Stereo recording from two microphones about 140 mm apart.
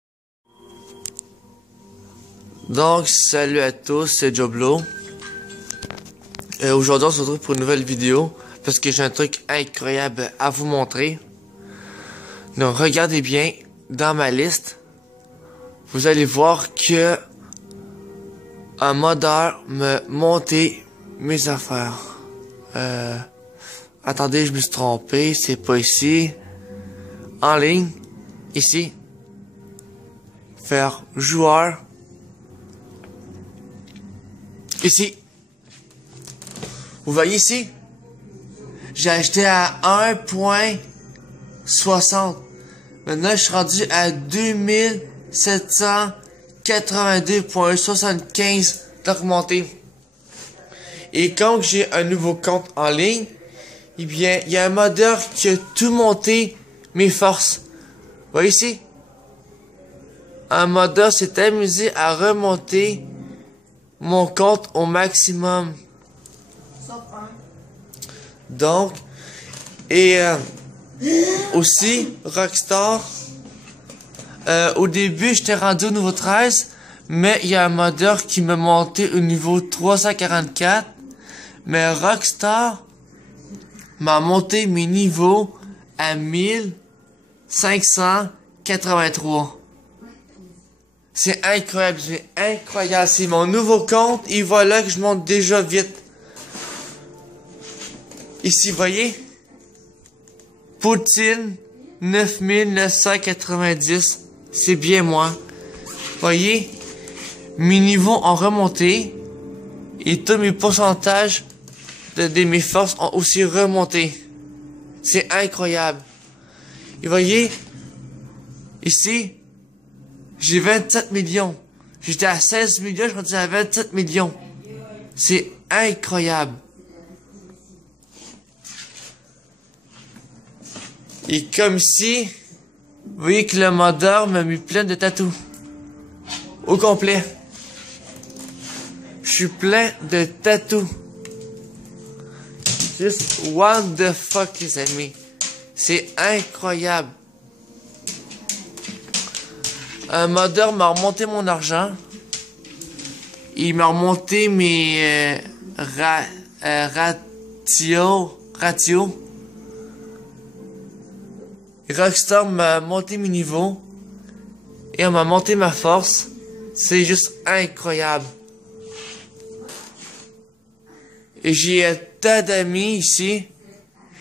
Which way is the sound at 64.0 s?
Centre (ahead or behind).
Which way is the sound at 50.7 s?
5° right (ahead or behind).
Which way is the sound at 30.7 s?
15° right (ahead or behind).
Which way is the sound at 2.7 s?
5° right (ahead or behind).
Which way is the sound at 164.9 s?
5° right (ahead or behind).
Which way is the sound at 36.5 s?
Centre (ahead or behind).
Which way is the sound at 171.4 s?
Centre (ahead or behind).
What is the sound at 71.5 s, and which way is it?
A man's voice, 5° right (ahead or behind).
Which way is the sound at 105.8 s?
5° right (ahead or behind).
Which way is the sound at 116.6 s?
Centre (ahead or behind).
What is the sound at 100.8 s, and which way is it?
A man's voice, 5° right (ahead or behind).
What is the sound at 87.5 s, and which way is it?
Speech, centre (ahead or behind).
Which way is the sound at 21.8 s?
15° right (ahead or behind).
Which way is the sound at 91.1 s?
Centre (ahead or behind).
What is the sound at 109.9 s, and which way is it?
A man's voice, 5° right (ahead or behind).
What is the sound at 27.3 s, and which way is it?
Speech, 10° right (ahead or behind).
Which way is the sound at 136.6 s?
5° right (ahead or behind).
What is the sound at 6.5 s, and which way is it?
A man's voice, centre (ahead or behind).